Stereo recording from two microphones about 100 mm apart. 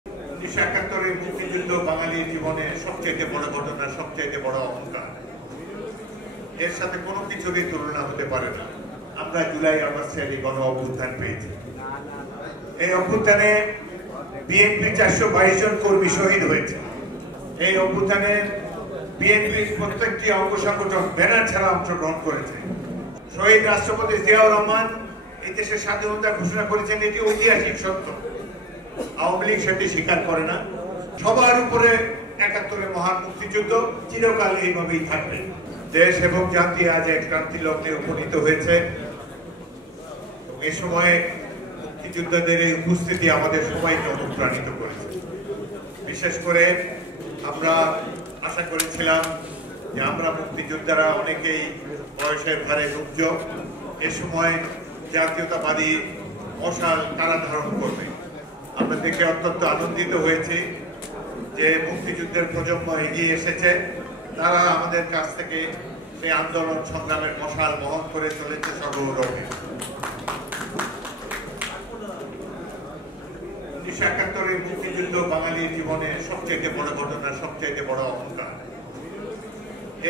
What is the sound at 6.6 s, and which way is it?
A man's voice, 45° right (ahead or behind).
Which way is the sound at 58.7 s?
45° right (ahead or behind).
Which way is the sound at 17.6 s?
45° right (ahead or behind).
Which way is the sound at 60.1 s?
45° right (ahead or behind).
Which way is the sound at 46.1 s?
45° right (ahead or behind).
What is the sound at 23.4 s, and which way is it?
A man's voice, 45° right (ahead or behind).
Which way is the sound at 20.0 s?
40° right (ahead or behind).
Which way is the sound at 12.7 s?
45° right (ahead or behind).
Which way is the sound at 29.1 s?
45° right (ahead or behind).